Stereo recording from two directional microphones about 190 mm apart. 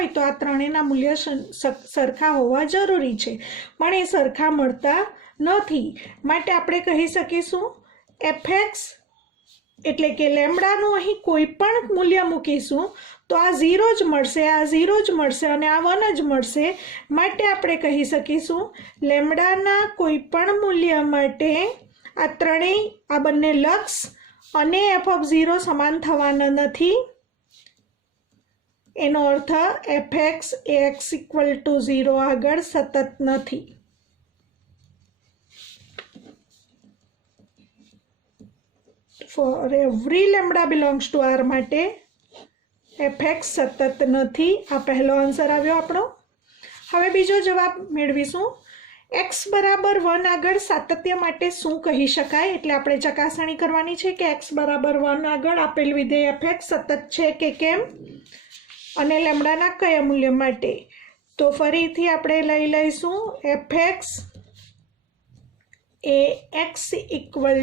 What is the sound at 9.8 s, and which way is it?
Speech, 50° left (ahead or behind).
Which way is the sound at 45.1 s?
40° left (ahead or behind).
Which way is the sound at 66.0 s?
50° left (ahead or behind).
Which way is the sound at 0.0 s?
45° left (ahead or behind).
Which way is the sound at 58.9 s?
45° left (ahead or behind).